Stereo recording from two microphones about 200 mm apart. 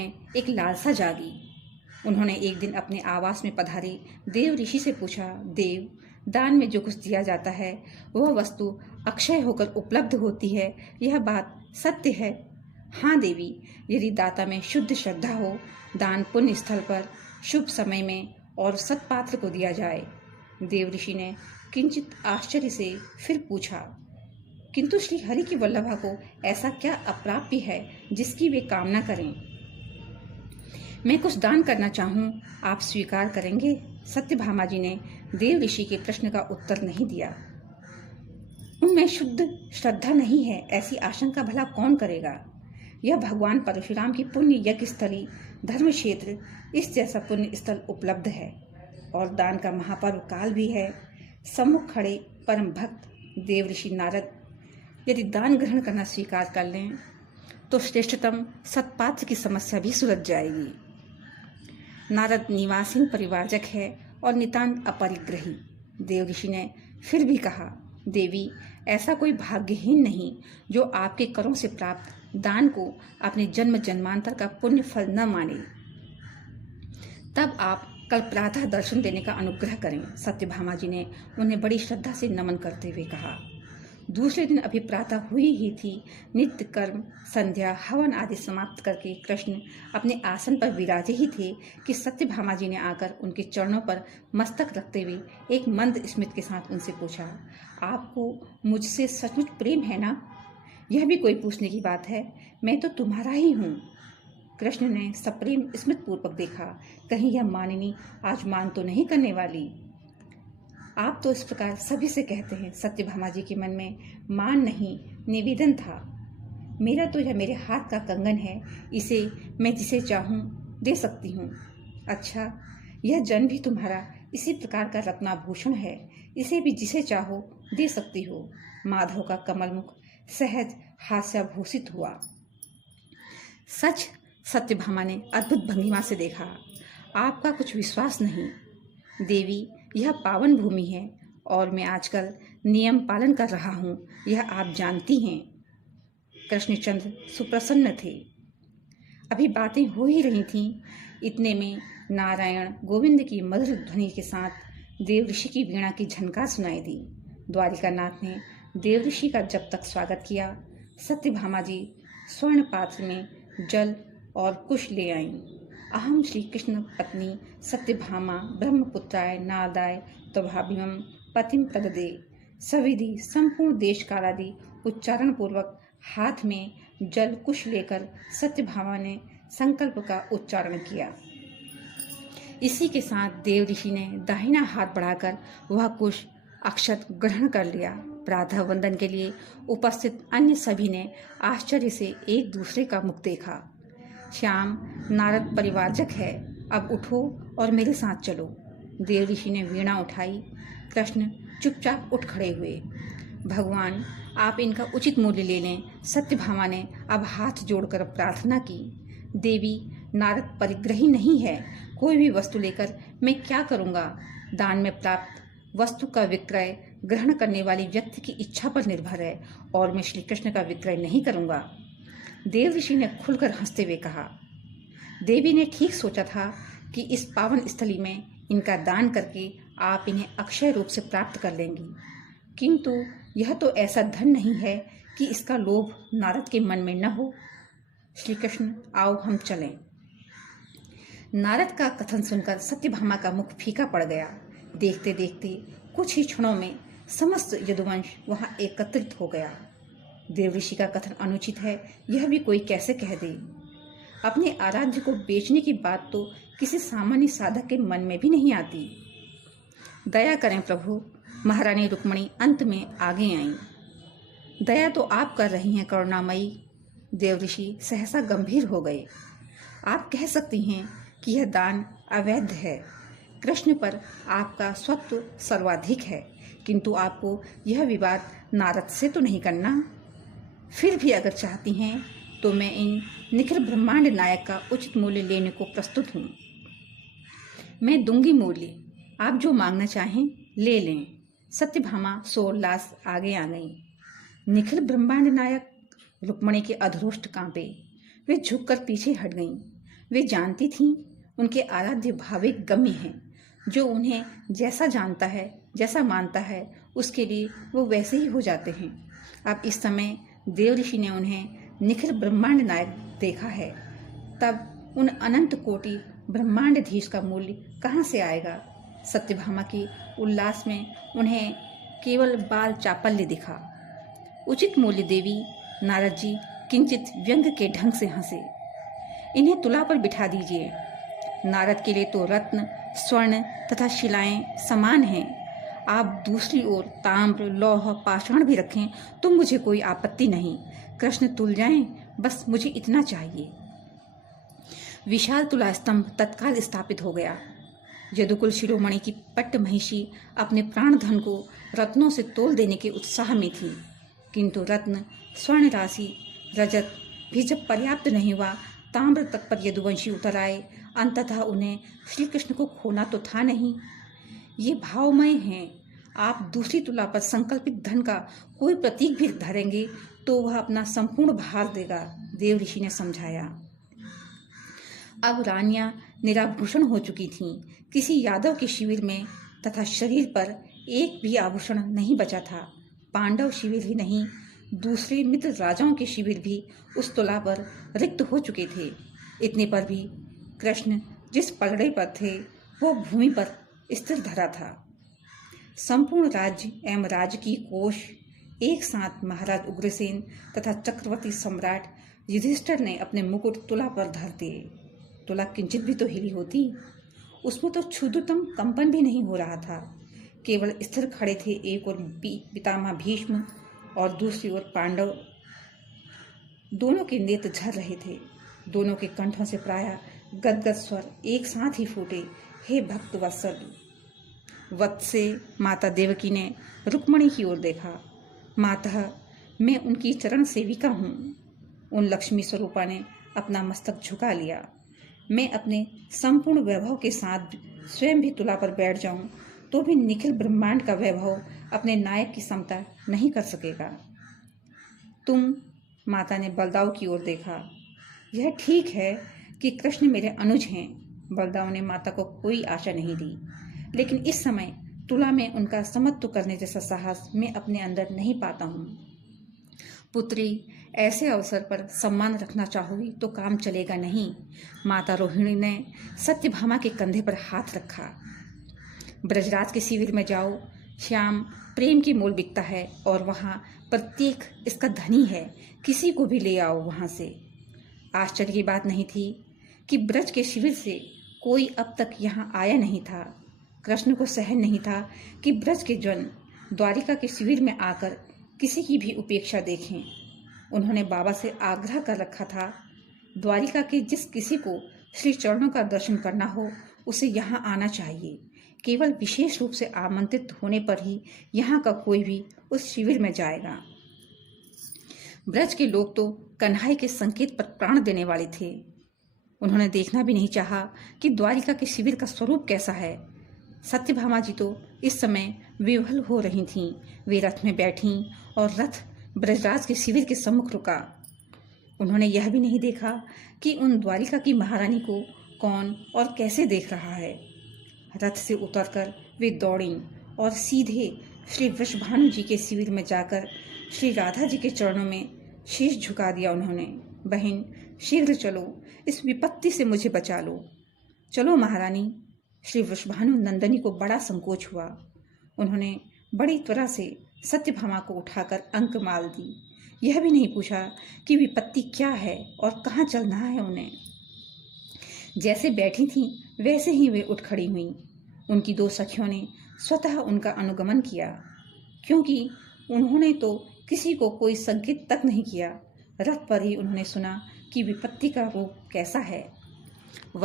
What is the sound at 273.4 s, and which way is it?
A woman's voice, 55° right (ahead or behind).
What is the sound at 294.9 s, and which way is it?
A woman's voice, 55° right (ahead or behind).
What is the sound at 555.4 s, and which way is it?
A woman's voice, 50° right (ahead or behind).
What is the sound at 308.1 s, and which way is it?
A woman's voice, 50° right (ahead or behind).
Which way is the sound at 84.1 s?
50° right (ahead or behind).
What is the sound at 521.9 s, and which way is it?
A woman's voice, 55° right (ahead or behind).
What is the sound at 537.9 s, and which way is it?
Speech, 55° right (ahead or behind).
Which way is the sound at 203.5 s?
55° right (ahead or behind).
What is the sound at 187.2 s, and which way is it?
A woman's voice, 55° right (ahead or behind).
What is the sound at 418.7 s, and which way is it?
A woman's voice, 50° right (ahead or behind).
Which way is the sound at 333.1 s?
55° right (ahead or behind).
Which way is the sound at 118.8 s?
50° right (ahead or behind).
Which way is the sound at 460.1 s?
55° right (ahead or behind).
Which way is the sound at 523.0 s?
55° right (ahead or behind).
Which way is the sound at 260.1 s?
50° right (ahead or behind).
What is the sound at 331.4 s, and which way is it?
A woman's voice, 55° right (ahead or behind).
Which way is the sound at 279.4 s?
55° right (ahead or behind).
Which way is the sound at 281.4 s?
55° right (ahead or behind).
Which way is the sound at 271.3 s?
55° right (ahead or behind).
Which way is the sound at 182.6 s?
55° right (ahead or behind).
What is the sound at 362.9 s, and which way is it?
A woman's voice, 50° right (ahead or behind).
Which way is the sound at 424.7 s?
55° right (ahead or behind).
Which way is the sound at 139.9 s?
55° right (ahead or behind).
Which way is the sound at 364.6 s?
50° right (ahead or behind).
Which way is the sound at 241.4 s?
55° right (ahead or behind).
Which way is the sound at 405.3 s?
50° right (ahead or behind).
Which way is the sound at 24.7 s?
50° right (ahead or behind).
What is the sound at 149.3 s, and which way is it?
A woman's voice, 55° right (ahead or behind).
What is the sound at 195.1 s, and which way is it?
A woman's voice, 55° right (ahead or behind).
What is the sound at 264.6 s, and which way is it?
A woman's voice, 55° right (ahead or behind).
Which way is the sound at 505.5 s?
55° right (ahead or behind).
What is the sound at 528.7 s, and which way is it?
Speech, 50° right (ahead or behind).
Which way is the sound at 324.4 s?
55° right (ahead or behind).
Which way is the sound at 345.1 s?
55° right (ahead or behind).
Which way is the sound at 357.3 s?
50° right (ahead or behind).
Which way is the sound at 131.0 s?
50° right (ahead or behind).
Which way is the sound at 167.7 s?
50° right (ahead or behind).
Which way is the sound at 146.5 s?
55° right (ahead or behind).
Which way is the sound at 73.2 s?
55° right (ahead or behind).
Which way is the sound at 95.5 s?
55° right (ahead or behind).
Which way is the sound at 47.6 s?
50° right (ahead or behind).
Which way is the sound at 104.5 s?
50° right (ahead or behind).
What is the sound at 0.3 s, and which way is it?
A woman's voice, 55° right (ahead or behind).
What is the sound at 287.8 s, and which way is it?
A woman's voice, 55° right (ahead or behind).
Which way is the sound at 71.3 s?
55° right (ahead or behind).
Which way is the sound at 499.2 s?
50° right (ahead or behind).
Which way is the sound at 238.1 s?
55° right (ahead or behind).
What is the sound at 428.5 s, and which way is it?
A woman's voice, 50° right (ahead or behind).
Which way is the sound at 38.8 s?
55° right (ahead or behind).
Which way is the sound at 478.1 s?
55° right (ahead or behind).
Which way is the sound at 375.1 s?
50° right (ahead or behind).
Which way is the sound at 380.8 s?
50° right (ahead or behind).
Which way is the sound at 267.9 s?
55° right (ahead or behind).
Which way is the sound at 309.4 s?
55° right (ahead or behind).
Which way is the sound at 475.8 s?
50° right (ahead or behind).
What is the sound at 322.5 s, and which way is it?
A woman's voice, 55° right (ahead or behind).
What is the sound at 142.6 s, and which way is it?
A woman's voice, 60° right (ahead or behind).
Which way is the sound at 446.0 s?
50° right (ahead or behind).